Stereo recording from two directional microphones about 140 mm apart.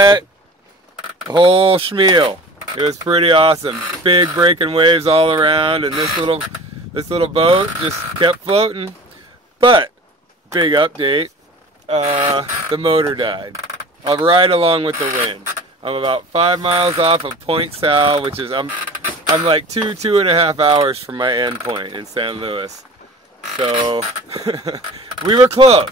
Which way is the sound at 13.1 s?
35° right (ahead or behind).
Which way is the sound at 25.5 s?
45° right (ahead or behind).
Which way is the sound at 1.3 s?
40° right (ahead or behind).